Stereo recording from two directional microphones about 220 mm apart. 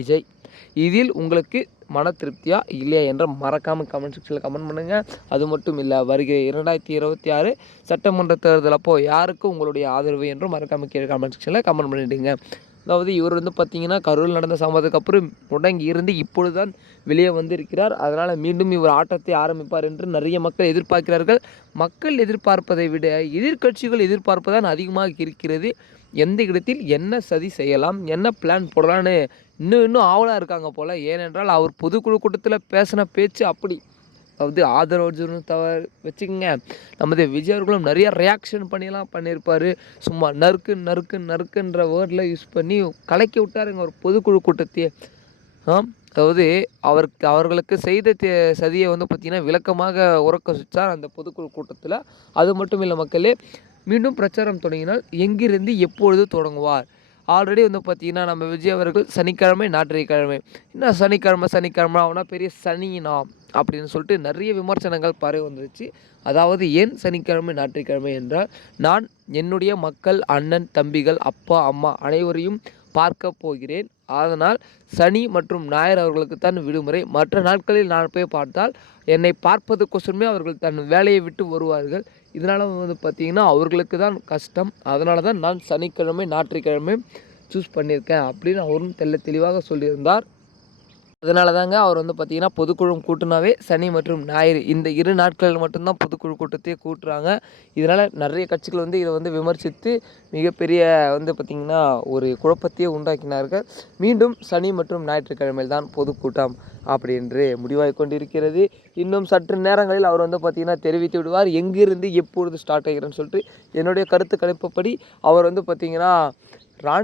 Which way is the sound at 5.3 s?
25° left (ahead or behind).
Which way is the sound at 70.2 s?
50° left (ahead or behind).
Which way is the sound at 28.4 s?
45° left (ahead or behind).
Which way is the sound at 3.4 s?
5° left (ahead or behind).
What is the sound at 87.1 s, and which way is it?
A man's voice, 40° left (ahead or behind).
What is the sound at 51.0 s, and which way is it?
Speech, 25° left (ahead or behind).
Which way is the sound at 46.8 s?
45° left (ahead or behind).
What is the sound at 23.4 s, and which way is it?
Speech, 45° left (ahead or behind).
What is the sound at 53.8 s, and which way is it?
Speech, 50° left (ahead or behind).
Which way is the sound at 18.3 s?
35° left (ahead or behind).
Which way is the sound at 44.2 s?
35° left (ahead or behind).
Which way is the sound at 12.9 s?
25° left (ahead or behind).